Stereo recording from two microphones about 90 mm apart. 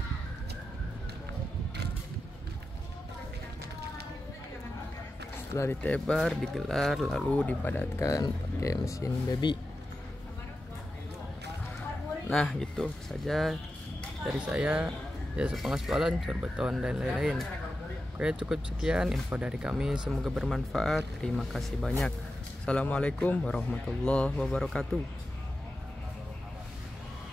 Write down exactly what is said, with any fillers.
Setelah ditebar, digelar, lalu dipadatkan pakai mesin baby. Nah, gitu saja dari saya, jasa pengaspalan, cor beton, dan lain-lain. Oke, cukup sekian info dari kami, semoga bermanfaat. Terima kasih banyak. Assalamualaikum warahmatullahi wabarakatuh.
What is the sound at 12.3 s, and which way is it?
Speech, 5° left (ahead or behind).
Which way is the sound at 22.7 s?
15° left (ahead or behind).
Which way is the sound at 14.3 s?
15° right (ahead or behind).